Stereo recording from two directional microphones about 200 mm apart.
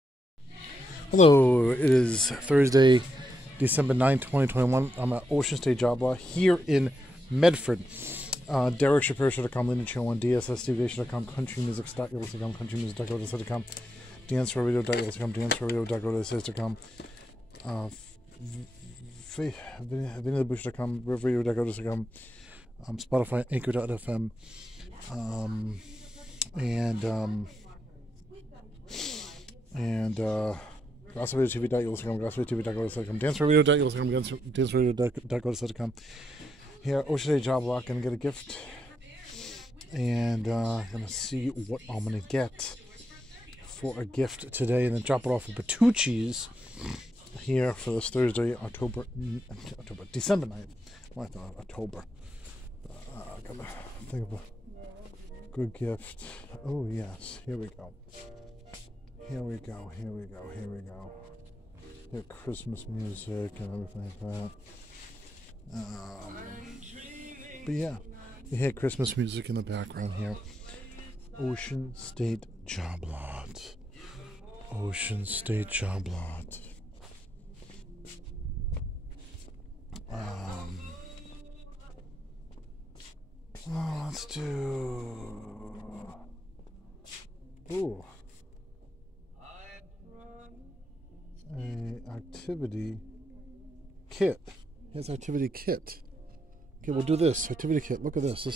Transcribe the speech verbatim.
Hello, it is Thursday, December ninth, twenty twenty-one. I'm at Ocean State Job Lot here in Medford. Uh, Derek Shapiro Show dot com, Linden Channel one, D S S T V Show dot com, country music dot com, country music dot go dot com, dance radio dot com, dance radio dot go dot com, uh, Vinny the Bush dot com, riv radio dot go dot com, um, Spotify, anchor dot f m, um, and, um, and, uh, Gossip Radio T V dot com, Gossip Radio T V dot go dot com, Dance Radio dot com, Dance Radio dot go dot com. Here, Ocean State Job Lot, gonna get a gift, and uh, gonna see what I'm gonna get for a gift today, and then drop it off at Bertucci's here for this Thursday, October, October, December ninth. Well, I thought October. Uh, I gotta think of a good gift. Oh yes, here we go. Here we go, here we go, here we go. Here, Christmas music and everything like that. Um, but yeah, you hear Christmas music in the background here. Ocean State Job Lot. Ocean State Job Lot. Um, oh, let's do... Ooh. A activity kit. Here's activity kit. Okay, we'll do this activity kit. Look at this. This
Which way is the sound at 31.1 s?
10° left (ahead or behind).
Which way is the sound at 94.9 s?
30° right (ahead or behind).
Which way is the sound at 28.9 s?
Centre (ahead or behind).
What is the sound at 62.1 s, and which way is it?
Speech, 10° left (ahead or behind).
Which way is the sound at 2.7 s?
20° right (ahead or behind).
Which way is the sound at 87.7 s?
10° left (ahead or behind).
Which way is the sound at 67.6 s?
5° left (ahead or behind).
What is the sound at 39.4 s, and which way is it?
Speech, centre (ahead or behind).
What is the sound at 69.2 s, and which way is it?
Speech, 60° right (ahead or behind).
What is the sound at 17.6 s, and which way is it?
Speech, 5° left (ahead or behind).